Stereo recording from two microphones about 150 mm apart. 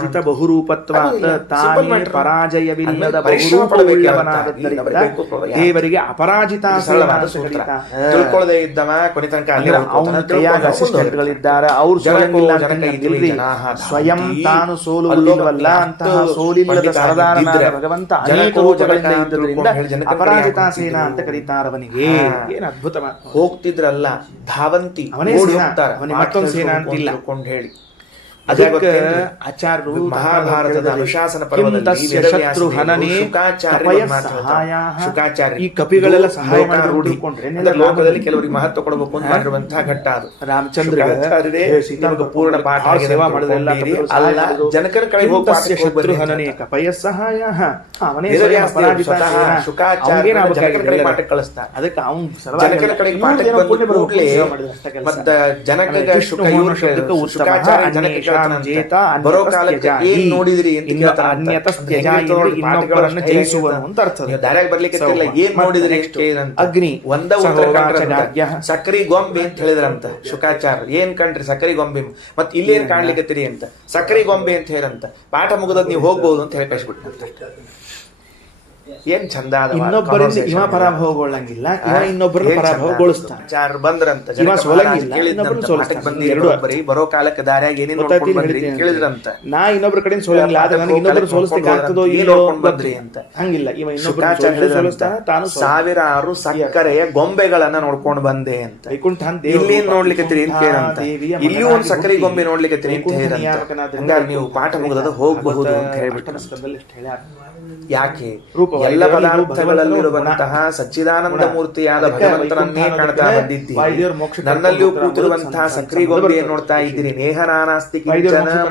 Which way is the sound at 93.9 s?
25° left (ahead or behind).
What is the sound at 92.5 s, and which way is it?
Speech, 20° left (ahead or behind).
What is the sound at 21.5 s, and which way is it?
Speech, 40° left (ahead or behind).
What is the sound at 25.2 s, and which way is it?
Speech, 35° left (ahead or behind).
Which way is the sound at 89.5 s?
50° left (ahead or behind).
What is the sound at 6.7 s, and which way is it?
Speech, 35° left (ahead or behind).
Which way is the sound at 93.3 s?
50° left (ahead or behind).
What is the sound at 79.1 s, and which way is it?
Speech, 30° left (ahead or behind).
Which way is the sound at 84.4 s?
40° left (ahead or behind).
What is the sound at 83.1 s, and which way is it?
Speech, 30° left (ahead or behind).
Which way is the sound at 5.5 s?
45° left (ahead or behind).